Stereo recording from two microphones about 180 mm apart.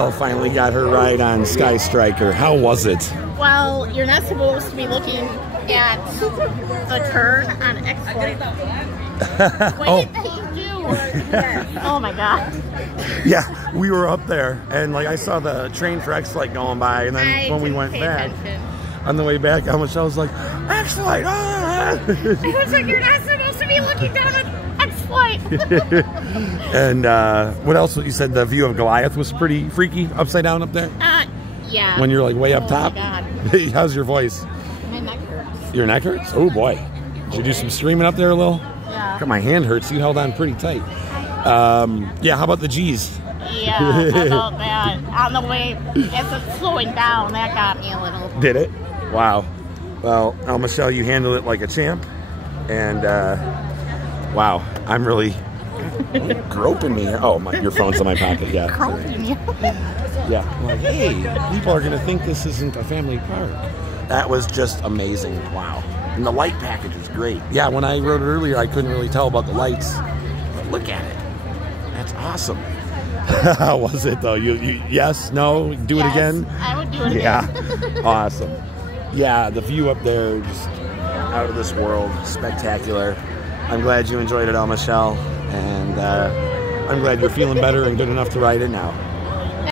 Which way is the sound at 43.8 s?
25° right (ahead or behind).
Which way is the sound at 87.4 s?
40° right (ahead or behind).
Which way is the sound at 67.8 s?
30° right (ahead or behind).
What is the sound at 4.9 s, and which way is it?
A man's voice, 20° right (ahead or behind).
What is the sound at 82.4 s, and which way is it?
Speech, 15° right (ahead or behind).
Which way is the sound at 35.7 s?
25° right (ahead or behind).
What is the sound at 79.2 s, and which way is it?
Speech, 25° right (ahead or behind).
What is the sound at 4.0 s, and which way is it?
Speech, 40° right (ahead or behind).